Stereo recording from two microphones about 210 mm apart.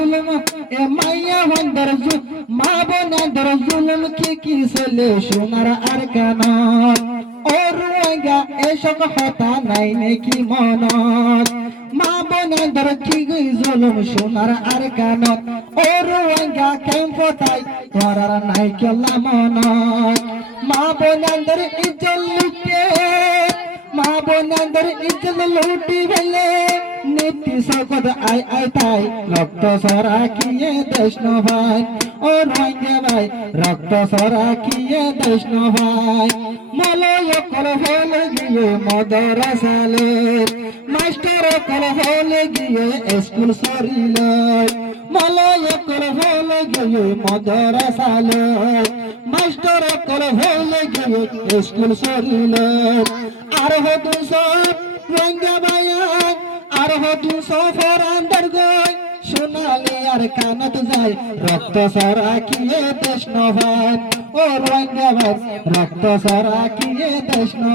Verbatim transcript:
মাইয়া বন্দর মা বোনাদের জুলুম কি কি চলে সোনার আর কেন ওরুয়া এসব হতা নাই নাকি মনত মা বোনাদের কি জুলুম সোনার আর কেন ওরুয়া কেমপতাই করার নাই কেলা মনত মা বোনাদের ইজ্জত লুটে মা বোনাদের ইজ্জত লুটি বেলে নীতি সকত আই আই তাই রক্ত সরা কিয়ে দেশ ভাই ও রঙে ভাই রক্ত সরা কিয়ে দেশ ভাই মলয় কল হলে গিয়ে মদরসালে মাস্টার কল হলে গিয়ে স্কুল সরিলে মলয় কল হলে গিয়ে মদরসালে মাস্টার কল হলে গিয়ে স্কুল সরিলে আর হতো সব রঙে ভাই আর হতু সফর আন্দার গই সোনালি আর কানত যায় রক্ত সারা কিয়ে দেশ ভাই ও রঙে ভাই রক্ত সারা কিয়ে দেশ।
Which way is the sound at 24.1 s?
35° right (ahead or behind).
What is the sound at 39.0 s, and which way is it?
Speech, 45° right (ahead or behind).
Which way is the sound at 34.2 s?
40° right (ahead or behind).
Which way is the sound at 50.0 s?
35° right (ahead or behind).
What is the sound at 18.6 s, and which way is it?
Speech, 35° right (ahead or behind).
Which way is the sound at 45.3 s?
30° right (ahead or behind).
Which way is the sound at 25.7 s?
35° right (ahead or behind).